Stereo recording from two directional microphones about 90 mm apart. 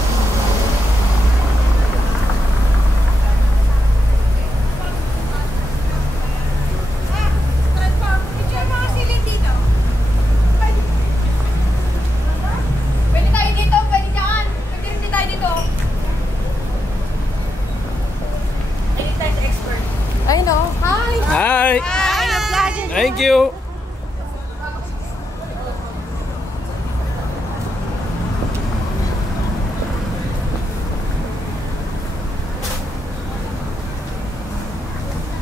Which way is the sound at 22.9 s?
5° left (ahead or behind).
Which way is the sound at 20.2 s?
40° left (ahead or behind).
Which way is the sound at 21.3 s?
15° left (ahead or behind).